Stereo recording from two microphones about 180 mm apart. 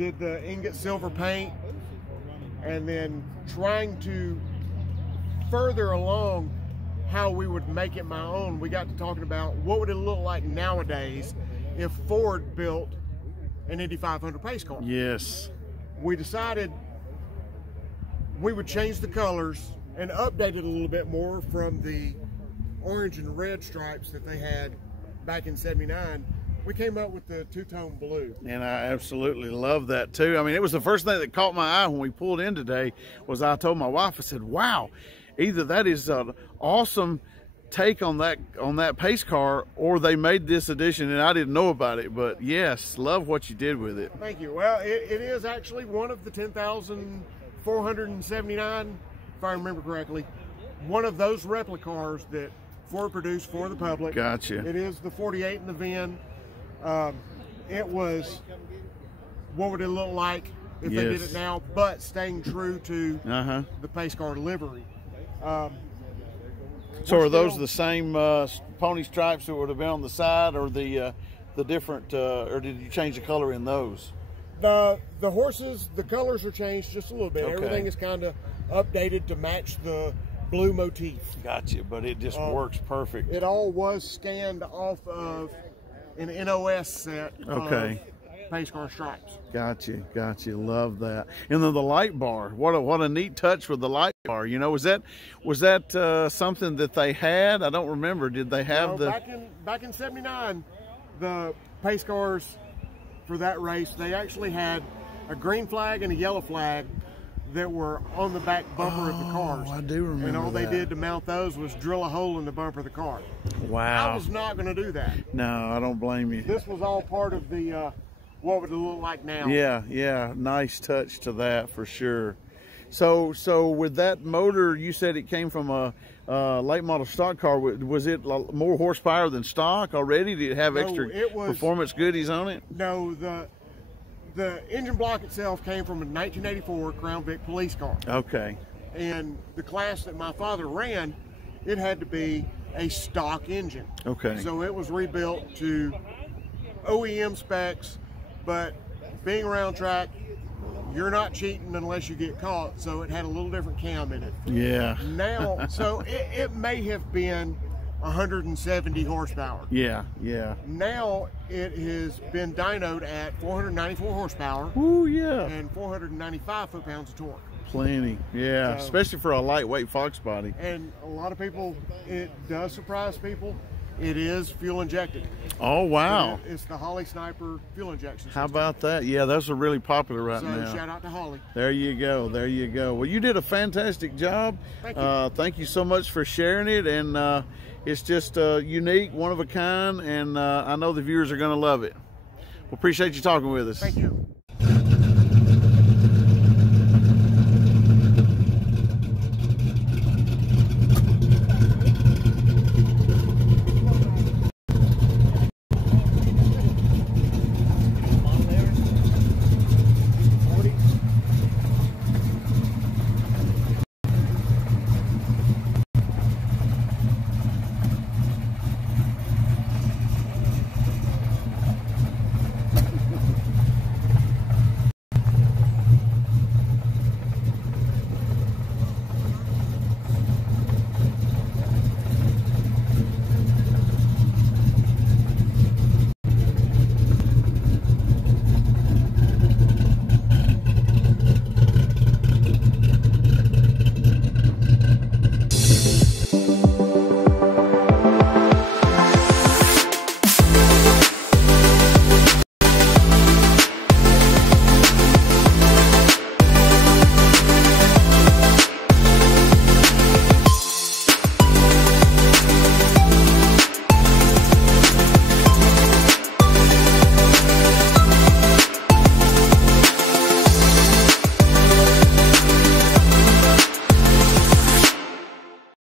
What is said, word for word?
Did the ingot silver paint, and then trying to further along how we would make it my own, we got to talking about what would it look like nowadays if Ford built an Indy five hundred pace car. Yes. We decided we would change the colors and update it a little bit more from the orange and red stripes that they had back in seventy-nine. We came up with the two-tone blue. And I absolutely love that too. I mean, it was the first thing that caught my eye when we pulled in today was I told my wife, I said, wow, either that is an awesome take on that on that pace car, or they made this edition and I didn't know about it. But yes, love what you did with it. Thank you. Well, it, it is actually one of the ten thousand four hundred seventy-nine, if I remember correctly, one of those replica cars that Ford produced for the public. Gotcha. It is the forty-eight in the V I N. Um, it was, what would it look like if yes. they did it now, but staying true to uh-huh. the pace car livery. Um, so are those the same uh, pony stripes that would have been on the side, or the uh, the different, uh, or did you change the color in those? The the horses, the colors are changed just a little bit. Okay. Everything is kind of updated to match the blue motif. Gotcha, but it just um, works perfect. It all was scanned off of an N O S set okay. of pace car stripes. Gotcha, gotcha, love that. And then the light bar, what a, what a neat touch with the light bar. You know, was that was that uh, something that they had? I don't remember. Did they have no, the back in back in seventy-nine, the pace cars for that race, they actually had a green flag and a yellow flag that were on the back bumper oh, of the cars. I do remember And all that. they did to mount those was drill a hole in the bumper of the car. Wow. I was not going to do that. No, I don't blame you. This was all part of the, uh, what would it look like now. Yeah, yeah, nice touch to that for sure. So, so with that motor, you said it came from a uh, late model stock car. Was it more horsepower than stock already? Did it have no, extra it was, performance goodies on it? No, the... The engine block itself came from a nineteen eighty-four Crown Vic police car. Okay. And the class that my father ran, it had to be a stock engine. Okay. So it was rebuilt to O E M specs, but being around track, you're not cheating unless you get caught. So it had a little different cam in it. Yeah. Now, so it, it may have been one hundred seventy horsepower. Yeah, yeah. Now it has been dynoed at four hundred ninety-four horsepower. Ooh, yeah. And four hundred ninety-five foot-pounds of torque. Plenty, yeah. So, especially for a lightweight Fox body. And a lot of people, it does surprise people. It is fuel injected. Oh, wow. It, it's the Holley Sniper fuel injection system. How about that? Yeah, those are really popular right so, now. Shout out to Holley. There you go. There you go. Well, you did a fantastic job. Thank you. Uh, thank you so much for sharing it. And uh, it's just uh, unique, one of a kind, and uh, I know the viewers are going to love it. We appreciate you talking with us. Thank you.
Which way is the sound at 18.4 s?
Centre (ahead or behind).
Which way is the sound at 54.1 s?
5° left (ahead or behind).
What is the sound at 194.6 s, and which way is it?
Vehicle, centre (ahead or behind).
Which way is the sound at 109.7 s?
20° left (ahead or behind).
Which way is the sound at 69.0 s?
5° left (ahead or behind).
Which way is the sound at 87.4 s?
10° left (ahead or behind).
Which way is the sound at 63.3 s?
10° left (ahead or behind).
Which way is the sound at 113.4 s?
15° left (ahead or behind).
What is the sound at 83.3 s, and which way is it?
A man's voice, 25° right (ahead or behind).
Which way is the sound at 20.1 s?
20° right (ahead or behind).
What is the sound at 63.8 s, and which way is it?
Speech, 5° right (ahead or behind).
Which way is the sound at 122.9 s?
20° left (ahead or behind).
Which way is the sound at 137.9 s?
5° left (ahead or behind).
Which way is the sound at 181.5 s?
15° left (ahead or behind).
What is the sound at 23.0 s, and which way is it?
Speech, 70° right (ahead or behind).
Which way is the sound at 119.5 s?
10° left (ahead or behind).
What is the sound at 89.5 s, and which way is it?
Speech, 15° left (ahead or behind).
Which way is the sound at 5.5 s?
5° left (ahead or behind).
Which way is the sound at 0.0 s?
Centre (ahead or behind).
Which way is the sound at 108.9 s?
20° left (ahead or behind).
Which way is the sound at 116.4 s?
5° right (ahead or behind).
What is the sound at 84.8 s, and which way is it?
Speech, 5° right (ahead or behind).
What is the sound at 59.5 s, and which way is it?
Speech, 5° right (ahead or behind).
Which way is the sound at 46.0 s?
10° right (ahead or behind).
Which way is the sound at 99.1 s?
10° right (ahead or behind).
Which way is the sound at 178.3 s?
15° left (ahead or behind).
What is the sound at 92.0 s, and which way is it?
Speech, 10° left (ahead or behind).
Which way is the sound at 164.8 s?
15° left (ahead or behind).